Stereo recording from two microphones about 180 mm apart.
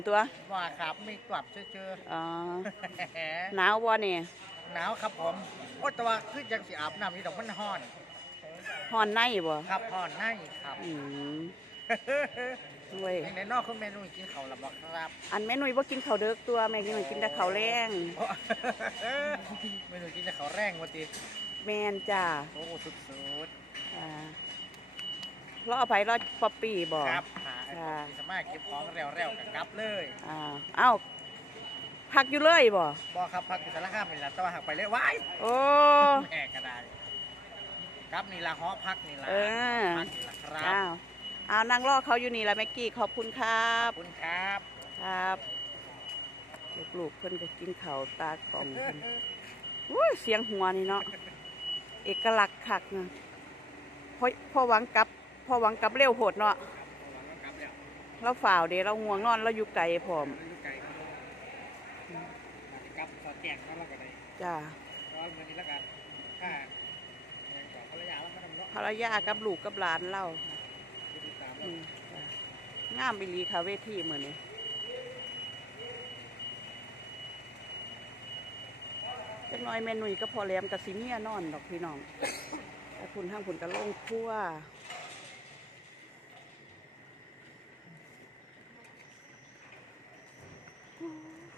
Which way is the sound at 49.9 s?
10° left (ahead or behind).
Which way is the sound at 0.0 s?
5° left (ahead or behind).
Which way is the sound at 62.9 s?
55° left (ahead or behind).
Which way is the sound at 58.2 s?
10° left (ahead or behind).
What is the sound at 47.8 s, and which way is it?
Speech, 10° left (ahead or behind).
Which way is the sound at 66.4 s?
55° left (ahead or behind).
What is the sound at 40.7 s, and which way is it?
Speech, 10° left (ahead or behind).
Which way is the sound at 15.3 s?
10° left (ahead or behind).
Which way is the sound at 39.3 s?
10° left (ahead or behind).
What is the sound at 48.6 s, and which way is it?
Speech, 25° left (ahead or behind).